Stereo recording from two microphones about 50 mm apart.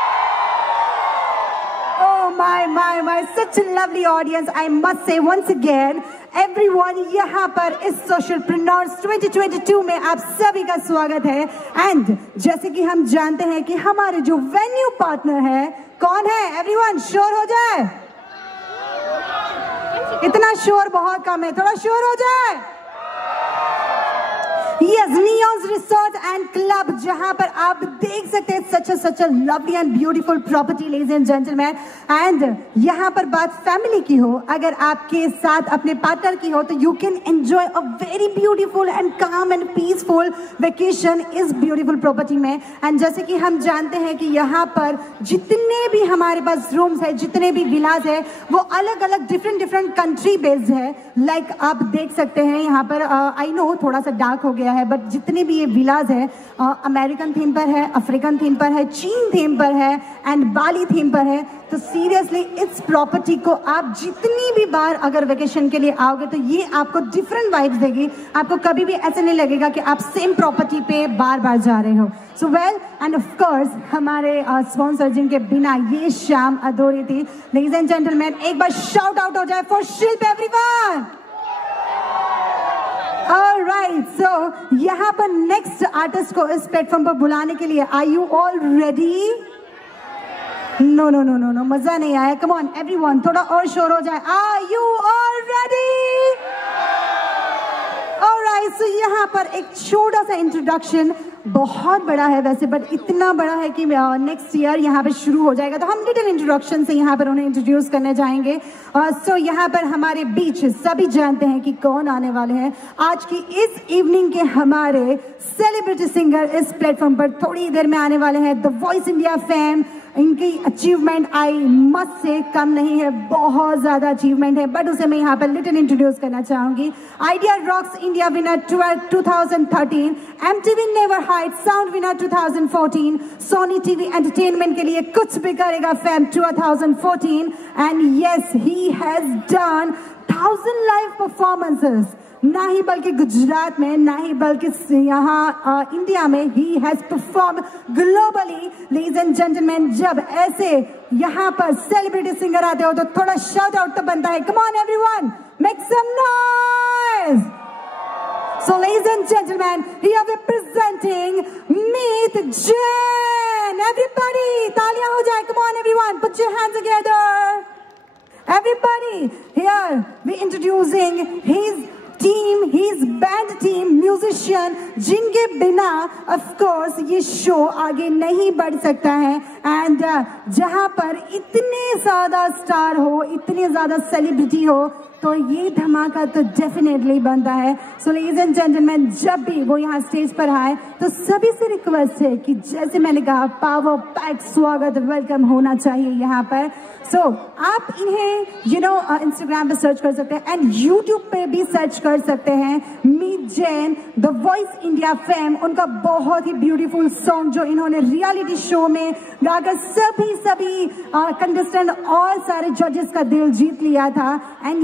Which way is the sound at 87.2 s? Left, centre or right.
Centre.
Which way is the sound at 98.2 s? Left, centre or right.
Centre.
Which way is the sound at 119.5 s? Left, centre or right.
Centre.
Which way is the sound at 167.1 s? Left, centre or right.
Right.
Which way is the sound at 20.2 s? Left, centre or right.
Centre.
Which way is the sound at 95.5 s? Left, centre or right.
Centre.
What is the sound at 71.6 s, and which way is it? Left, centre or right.
A woman's voice, centre.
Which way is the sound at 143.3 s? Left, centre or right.
Right.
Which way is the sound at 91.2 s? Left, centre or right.
Centre.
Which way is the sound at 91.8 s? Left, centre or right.
Centre.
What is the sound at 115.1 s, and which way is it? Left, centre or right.
Female singing, centre.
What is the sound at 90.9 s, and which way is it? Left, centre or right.
A man's voice, centre.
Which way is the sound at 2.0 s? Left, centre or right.
Left.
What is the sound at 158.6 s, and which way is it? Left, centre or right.
A man's voice, right.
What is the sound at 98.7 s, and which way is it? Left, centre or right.
A woman's voice, centre.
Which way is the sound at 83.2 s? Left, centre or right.
Centre.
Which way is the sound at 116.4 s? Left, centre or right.
Right.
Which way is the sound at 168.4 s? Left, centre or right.
Right.